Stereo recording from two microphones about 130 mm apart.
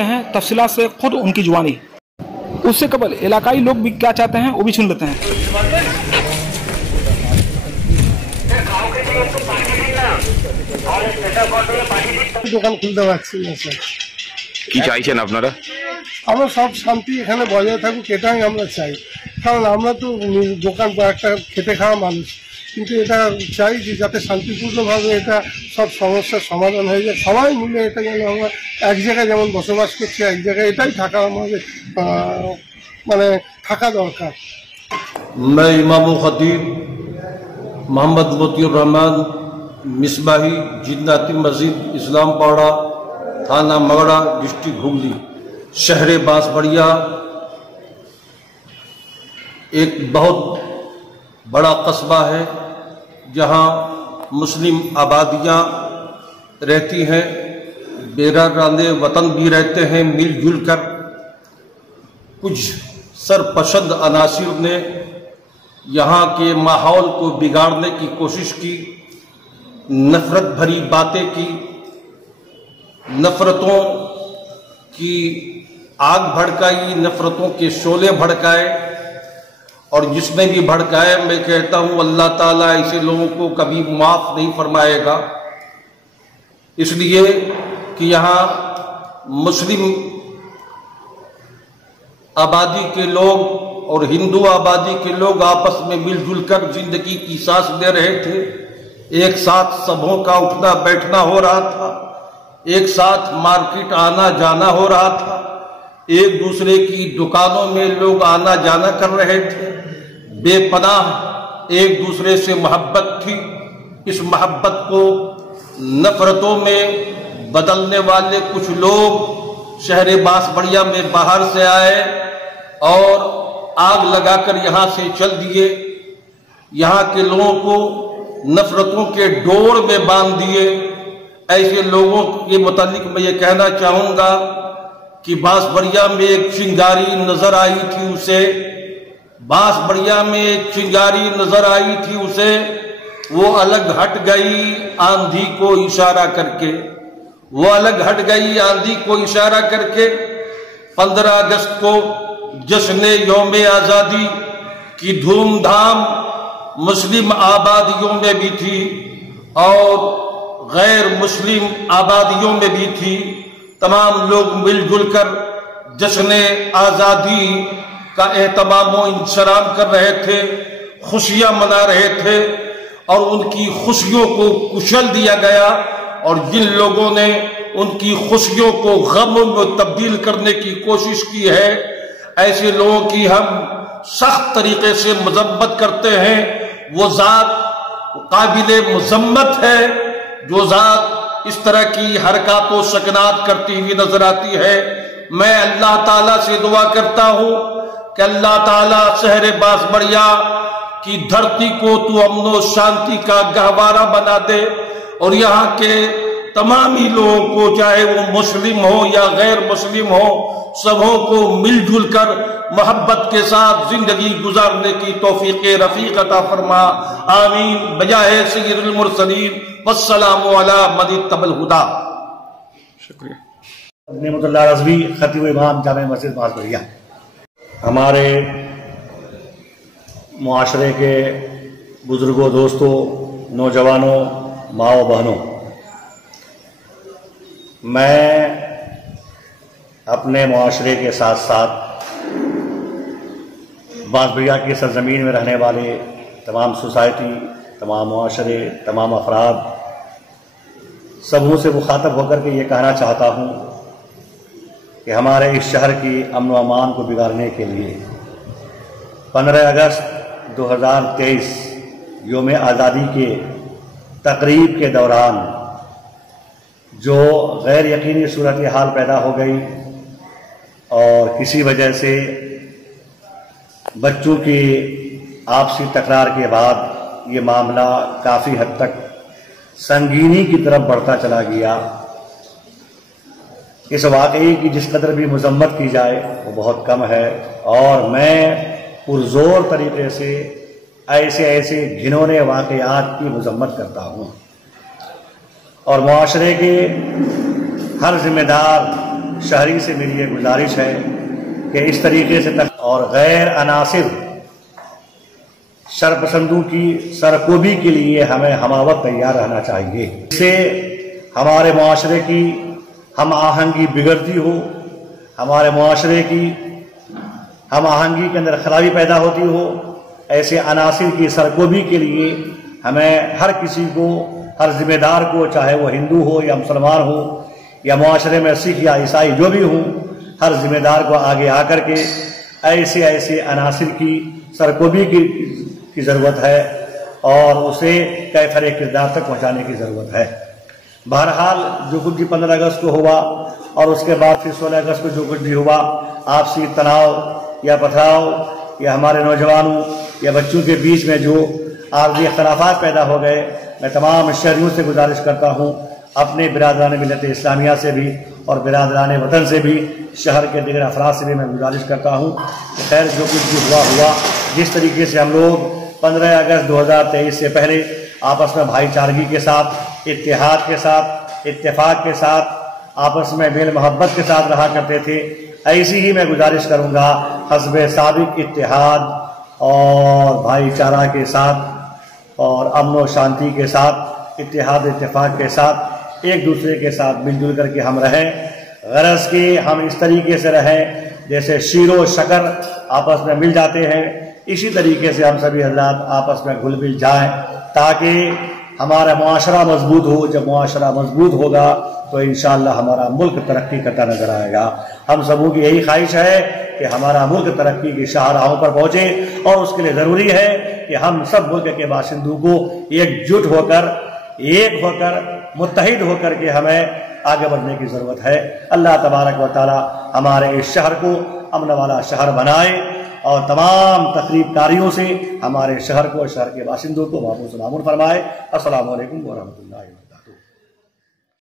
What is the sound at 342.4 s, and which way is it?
A man's voice, 10° left (ahead or behind).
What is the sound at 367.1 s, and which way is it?
A man's voice, 35° left (ahead or behind).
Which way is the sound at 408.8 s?
45° left (ahead or behind).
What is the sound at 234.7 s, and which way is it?
A man's voice, 10° left (ahead or behind).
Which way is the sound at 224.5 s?
10° left (ahead or behind).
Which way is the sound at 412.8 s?
35° left (ahead or behind).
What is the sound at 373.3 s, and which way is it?
A man's voice, 30° left (ahead or behind).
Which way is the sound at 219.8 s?
15° left (ahead or behind).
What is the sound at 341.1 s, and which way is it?
A man's voice, 20° left (ahead or behind).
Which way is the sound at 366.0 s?
20° left (ahead or behind).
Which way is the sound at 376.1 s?
10° left (ahead or behind).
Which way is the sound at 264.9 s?
15° left (ahead or behind).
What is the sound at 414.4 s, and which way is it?
Mantra, 30° left (ahead or behind).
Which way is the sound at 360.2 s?
20° left (ahead or behind).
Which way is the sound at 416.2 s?
25° left (ahead or behind).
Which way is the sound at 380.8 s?
25° left (ahead or behind).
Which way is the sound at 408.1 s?
15° left (ahead or behind).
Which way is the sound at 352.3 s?
10° left (ahead or behind).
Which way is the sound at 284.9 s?
15° left (ahead or behind).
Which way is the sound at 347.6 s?
20° left (ahead or behind).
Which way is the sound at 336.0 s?
10° left (ahead or behind).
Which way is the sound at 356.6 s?
20° left (ahead or behind).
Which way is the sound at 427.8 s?
10° left (ahead or behind).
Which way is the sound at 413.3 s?
15° left (ahead or behind).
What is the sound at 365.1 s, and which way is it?
A man's voice, 10° left (ahead or behind).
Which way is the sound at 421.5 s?
20° left (ahead or behind).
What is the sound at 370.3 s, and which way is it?
A man's voice, 25° left (ahead or behind).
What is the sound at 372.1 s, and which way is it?
A man's voice, 15° left (ahead or behind).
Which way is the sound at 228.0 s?
45° left (ahead or behind).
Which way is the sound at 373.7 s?
15° left (ahead or behind).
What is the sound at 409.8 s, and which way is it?
A man's voice, 25° left (ahead or behind).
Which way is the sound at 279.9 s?
20° left (ahead or behind).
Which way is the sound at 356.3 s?
35° left (ahead or behind).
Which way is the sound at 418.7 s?
10° left (ahead or behind).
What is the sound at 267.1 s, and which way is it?
A man's voice, 10° left (ahead or behind).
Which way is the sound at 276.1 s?
10° left (ahead or behind).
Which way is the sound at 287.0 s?
20° left (ahead or behind).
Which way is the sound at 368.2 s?
20° left (ahead or behind).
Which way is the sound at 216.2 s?
15° left (ahead or behind).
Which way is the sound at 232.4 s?
Centre (ahead or behind).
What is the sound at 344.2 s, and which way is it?
A man's voice, 20° left (ahead or behind).